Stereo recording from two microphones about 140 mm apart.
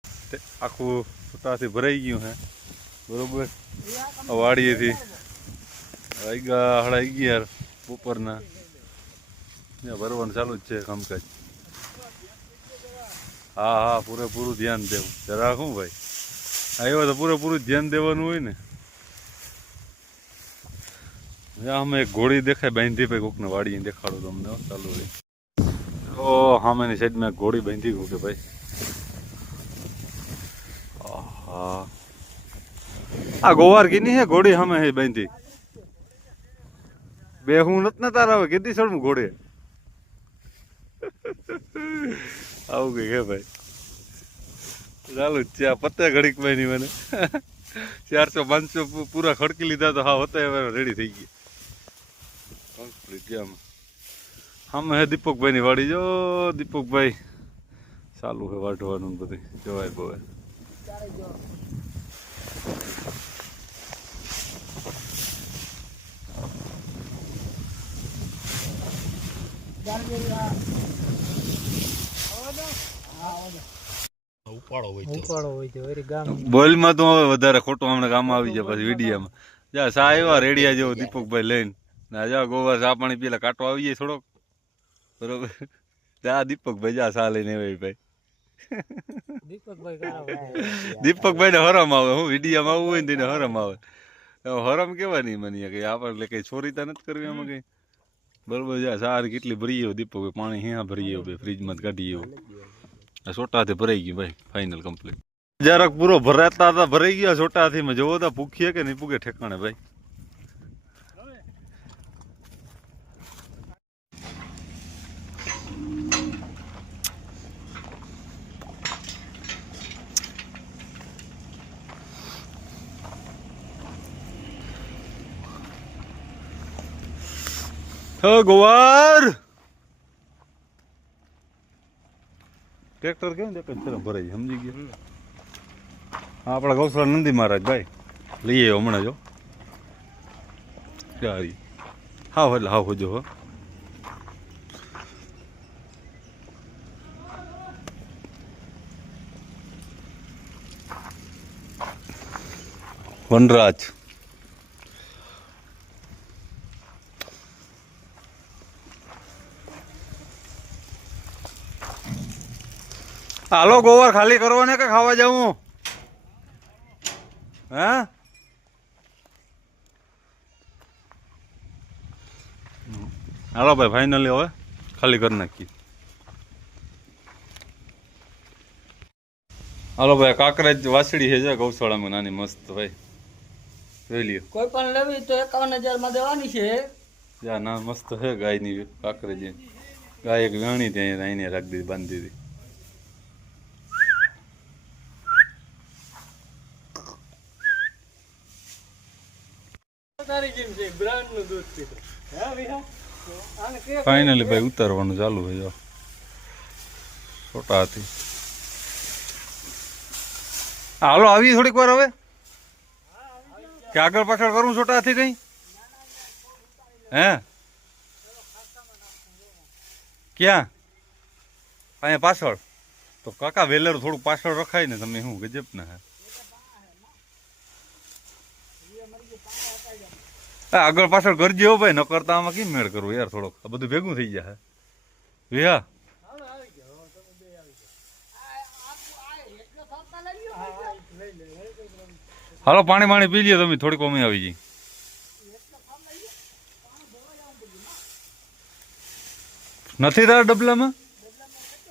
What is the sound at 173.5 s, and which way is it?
A man's voice, 5° left (ahead or behind).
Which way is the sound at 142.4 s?
10° left (ahead or behind).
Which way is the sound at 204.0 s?
15° left (ahead or behind).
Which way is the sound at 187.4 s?
10° left (ahead or behind).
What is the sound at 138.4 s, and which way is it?
Speech, 10° left (ahead or behind).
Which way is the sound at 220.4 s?
15° left (ahead or behind).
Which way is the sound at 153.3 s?
15° left (ahead or behind).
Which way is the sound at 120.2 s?
20° left (ahead or behind).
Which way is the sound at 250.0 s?
25° left (ahead or behind).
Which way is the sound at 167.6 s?
20° left (ahead or behind).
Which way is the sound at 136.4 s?
20° left (ahead or behind).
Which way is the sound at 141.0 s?
10° left (ahead or behind).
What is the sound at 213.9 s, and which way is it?
Speech, 15° left (ahead or behind).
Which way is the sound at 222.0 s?
20° left (ahead or behind).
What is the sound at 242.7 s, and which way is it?
Speech, 10° left (ahead or behind).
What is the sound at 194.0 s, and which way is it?
Whistling, 5° left (ahead or behind).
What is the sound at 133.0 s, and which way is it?
Speech, 20° left (ahead or behind).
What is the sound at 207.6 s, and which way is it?
Speech, 15° left (ahead or behind).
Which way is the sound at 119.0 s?
40° left (ahead or behind).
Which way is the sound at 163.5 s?
10° left (ahead or behind).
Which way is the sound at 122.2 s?
5° left (ahead or behind).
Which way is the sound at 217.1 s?
10° left (ahead or behind).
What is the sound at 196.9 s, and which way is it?
Burping, 10° left (ahead or behind).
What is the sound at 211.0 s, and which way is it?
Speech, 10° left (ahead or behind).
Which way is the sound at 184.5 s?
60° left (ahead or behind).